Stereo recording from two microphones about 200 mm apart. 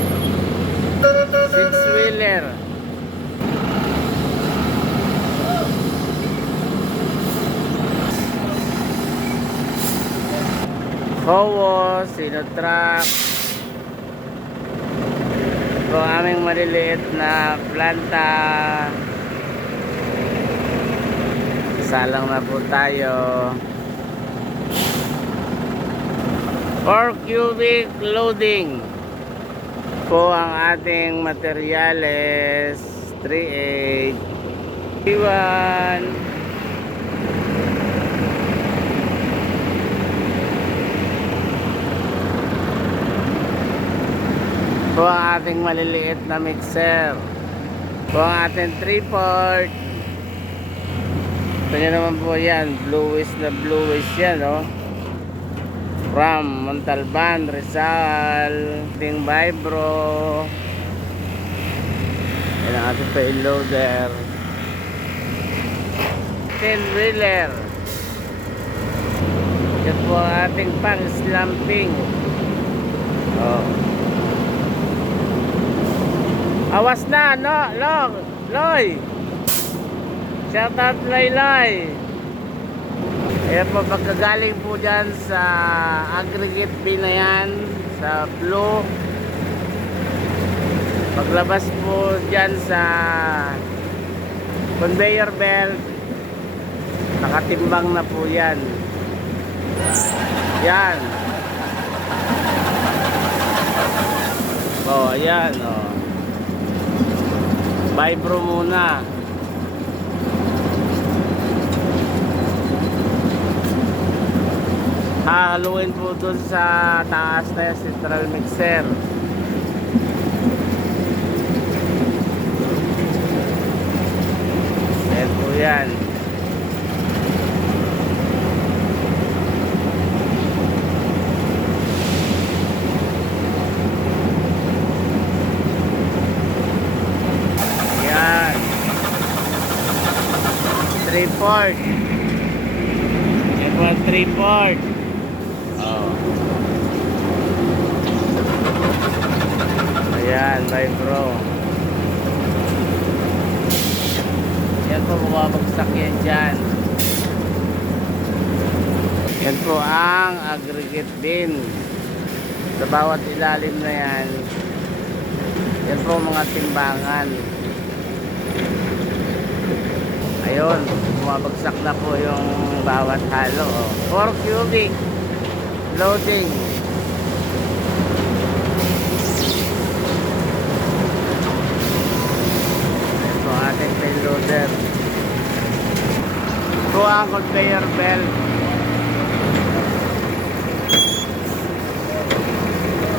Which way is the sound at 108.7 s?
25° right (ahead or behind).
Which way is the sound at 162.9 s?
15° right (ahead or behind).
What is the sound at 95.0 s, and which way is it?
Speech, 15° right (ahead or behind).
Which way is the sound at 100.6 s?
15° right (ahead or behind).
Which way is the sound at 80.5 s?
15° right (ahead or behind).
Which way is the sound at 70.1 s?
10° right (ahead or behind).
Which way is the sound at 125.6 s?
10° right (ahead or behind).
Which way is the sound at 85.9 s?
15° right (ahead or behind).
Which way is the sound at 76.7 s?
15° right (ahead or behind).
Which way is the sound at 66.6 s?
10° right (ahead or behind).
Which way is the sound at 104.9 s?
25° right (ahead or behind).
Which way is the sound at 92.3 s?
10° right (ahead or behind).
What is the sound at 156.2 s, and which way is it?
Speech, centre (ahead or behind).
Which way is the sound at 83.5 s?
15° right (ahead or behind).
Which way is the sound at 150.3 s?
10° right (ahead or behind).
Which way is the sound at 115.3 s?
20° right (ahead or behind).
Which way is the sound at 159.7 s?
15° right (ahead or behind).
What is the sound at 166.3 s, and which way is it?
Speech, 15° right (ahead or behind).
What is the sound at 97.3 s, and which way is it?
Speech, 15° right (ahead or behind).